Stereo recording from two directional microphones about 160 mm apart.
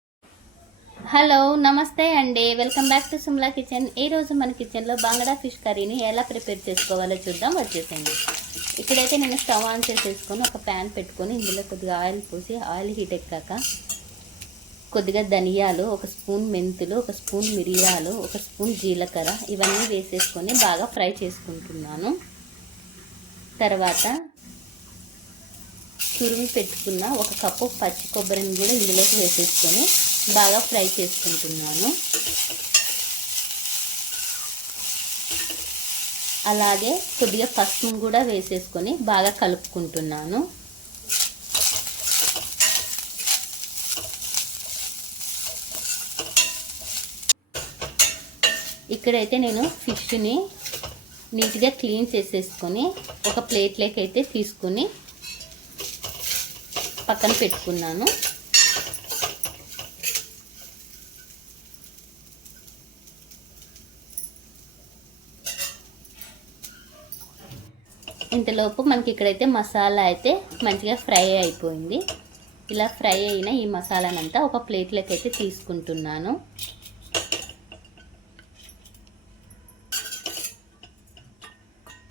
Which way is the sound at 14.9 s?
35° right (ahead or behind).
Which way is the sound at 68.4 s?
40° right (ahead or behind).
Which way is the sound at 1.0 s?
40° right (ahead or behind).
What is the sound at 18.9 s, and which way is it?
Speech, 35° right (ahead or behind).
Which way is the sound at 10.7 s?
35° right (ahead or behind).